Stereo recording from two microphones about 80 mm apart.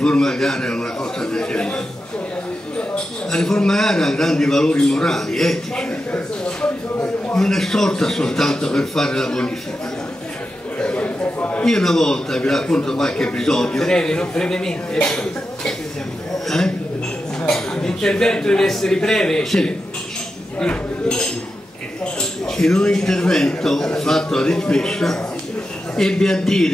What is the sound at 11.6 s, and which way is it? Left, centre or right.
A man's voice, centre.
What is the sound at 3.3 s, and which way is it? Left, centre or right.
A man's voice, centre.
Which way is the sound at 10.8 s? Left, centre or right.
Centre.